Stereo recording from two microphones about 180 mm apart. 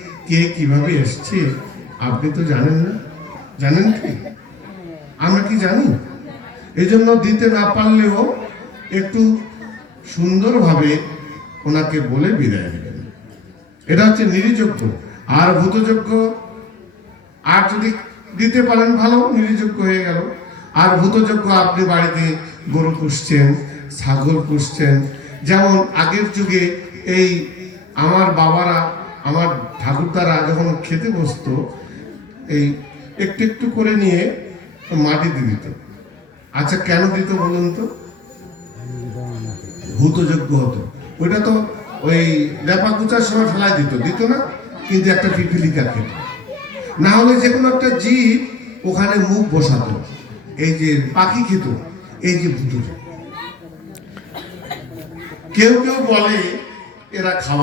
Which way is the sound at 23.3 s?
60° right (ahead or behind).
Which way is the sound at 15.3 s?
70° right (ahead or behind).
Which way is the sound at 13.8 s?
75° right (ahead or behind).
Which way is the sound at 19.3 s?
70° right (ahead or behind).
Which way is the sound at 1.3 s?
60° right (ahead or behind).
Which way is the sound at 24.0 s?
70° right (ahead or behind).